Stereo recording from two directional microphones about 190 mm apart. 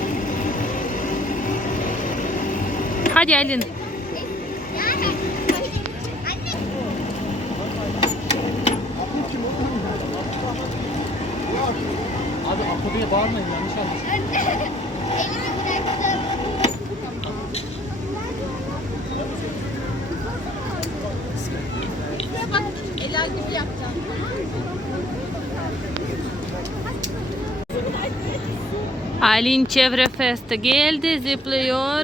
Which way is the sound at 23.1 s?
25° left (ahead or behind).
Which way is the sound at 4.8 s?
50° left (ahead or behind).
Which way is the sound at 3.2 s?
5° left (ahead or behind).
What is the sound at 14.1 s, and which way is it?
Speech, 40° left (ahead or behind).